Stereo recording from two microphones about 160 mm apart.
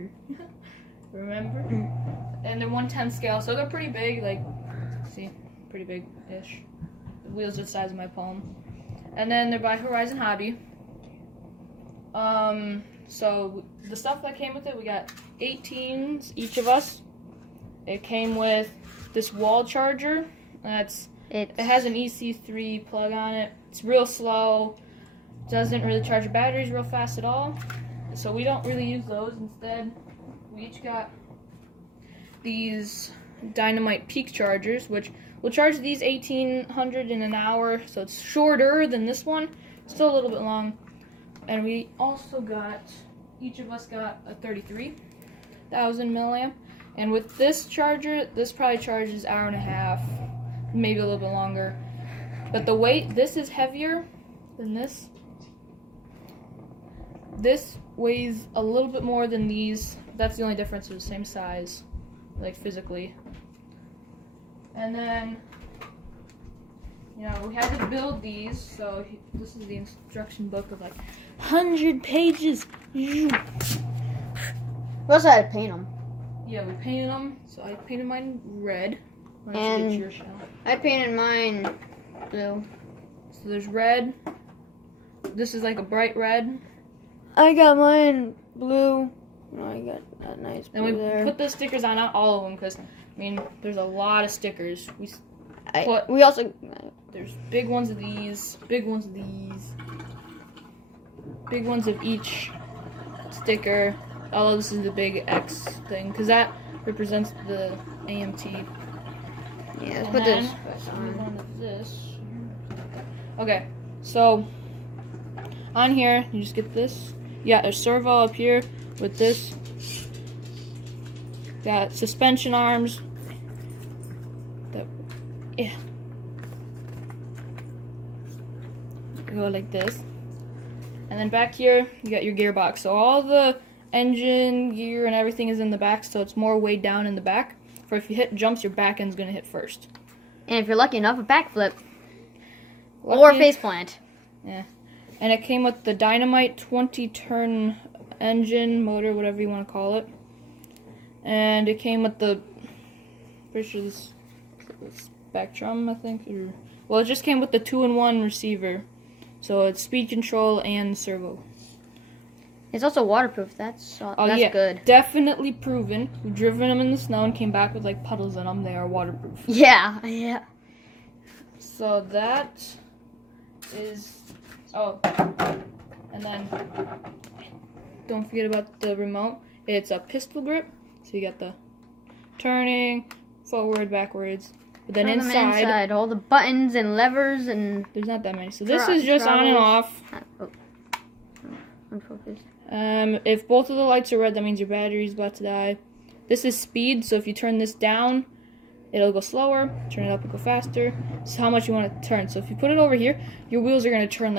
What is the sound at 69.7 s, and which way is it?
Speech, 65° right (ahead or behind).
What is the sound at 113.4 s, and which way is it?
Speech, 60° right (ahead or behind).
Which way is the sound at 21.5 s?
55° right (ahead or behind).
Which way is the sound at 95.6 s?
45° left (ahead or behind).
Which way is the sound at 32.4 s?
65° right (ahead or behind).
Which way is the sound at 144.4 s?
60° right (ahead or behind).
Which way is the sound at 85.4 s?
65° right (ahead or behind).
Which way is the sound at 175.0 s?
20° right (ahead or behind).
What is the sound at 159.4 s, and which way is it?
A woman's voice, 50° right (ahead or behind).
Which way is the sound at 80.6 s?
85° left.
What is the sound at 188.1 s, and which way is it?
A woman's voice, 50° right (ahead or behind).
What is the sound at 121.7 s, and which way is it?
Speech, 45° right (ahead or behind).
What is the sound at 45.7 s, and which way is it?
Speech, 60° right (ahead or behind).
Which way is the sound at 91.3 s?
60° right (ahead or behind).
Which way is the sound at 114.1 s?
50° right (ahead or behind).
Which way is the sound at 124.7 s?
45° right (ahead or behind).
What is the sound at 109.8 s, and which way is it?
Speech, 60° left (ahead or behind).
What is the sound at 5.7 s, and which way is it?
A woman's voice, 60° right (ahead or behind).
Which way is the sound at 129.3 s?
50° right (ahead or behind).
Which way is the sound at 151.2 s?
55° right (ahead or behind).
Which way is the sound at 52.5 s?
60° right (ahead or behind).